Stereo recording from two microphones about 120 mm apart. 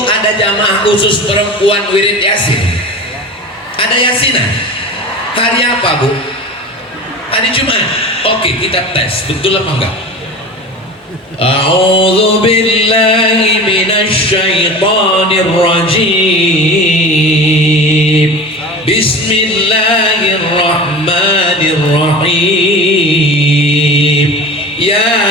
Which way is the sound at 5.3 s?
45° left (ahead or behind).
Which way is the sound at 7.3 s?
50° left (ahead or behind).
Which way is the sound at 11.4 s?
55° left (ahead or behind).